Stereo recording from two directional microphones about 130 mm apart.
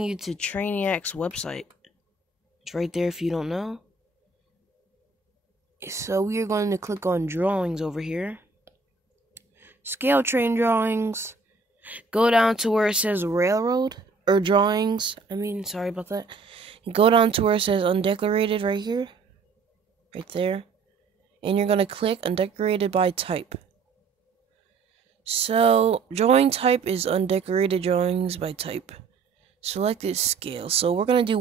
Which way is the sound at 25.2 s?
45° right (ahead or behind).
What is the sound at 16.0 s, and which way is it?
Speech, 25° right (ahead or behind).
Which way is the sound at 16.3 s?
45° right (ahead or behind).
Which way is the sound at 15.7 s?
Centre (ahead or behind).